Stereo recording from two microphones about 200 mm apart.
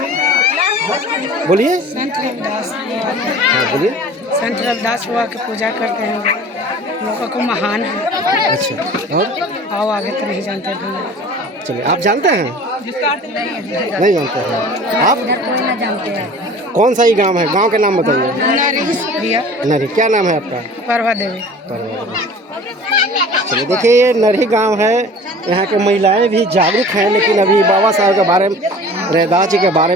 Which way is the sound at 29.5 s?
25° right (ahead or behind).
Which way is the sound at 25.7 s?
30° right (ahead or behind).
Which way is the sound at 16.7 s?
40° right (ahead or behind).